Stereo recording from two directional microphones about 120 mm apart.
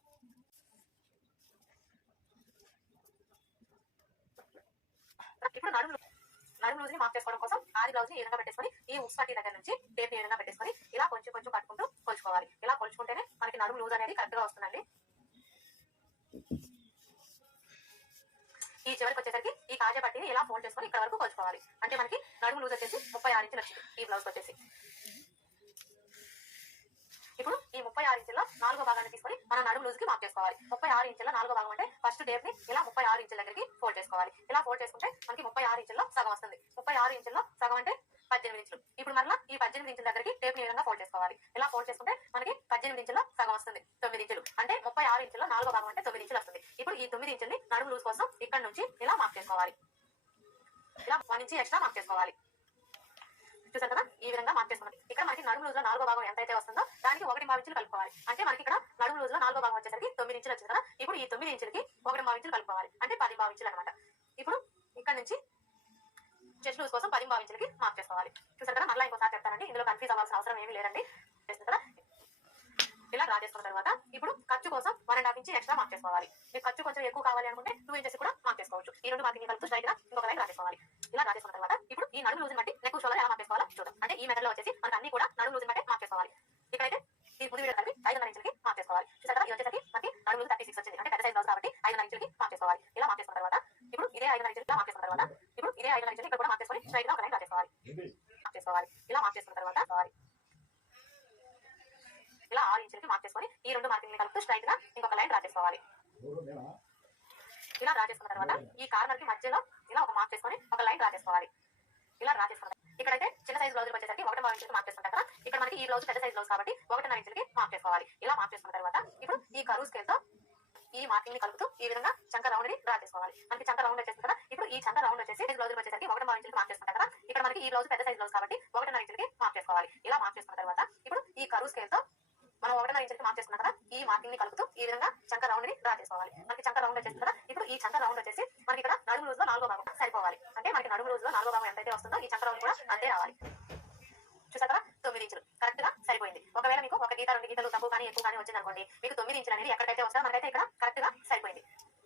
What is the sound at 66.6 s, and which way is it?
Speech, 15° left (ahead or behind).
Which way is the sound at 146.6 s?
20° left (ahead or behind).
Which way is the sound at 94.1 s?
15° left (ahead or behind).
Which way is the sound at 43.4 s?
15° left (ahead or behind).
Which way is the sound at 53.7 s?
15° left (ahead or behind).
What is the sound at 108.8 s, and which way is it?
A woman's voice, 15° left (ahead or behind).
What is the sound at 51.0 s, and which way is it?
A woman's voice, 15° left (ahead or behind).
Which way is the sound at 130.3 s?
20° left (ahead or behind).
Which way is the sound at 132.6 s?
25° left (ahead or behind).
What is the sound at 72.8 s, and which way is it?
Speech, 15° left (ahead or behind).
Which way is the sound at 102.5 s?
15° left (ahead or behind).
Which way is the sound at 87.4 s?
15° left (ahead or behind).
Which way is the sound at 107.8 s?
15° left (ahead or behind).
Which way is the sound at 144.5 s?
25° left (ahead or behind).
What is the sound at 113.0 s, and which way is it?
A woman's voice, 15° left (ahead or behind).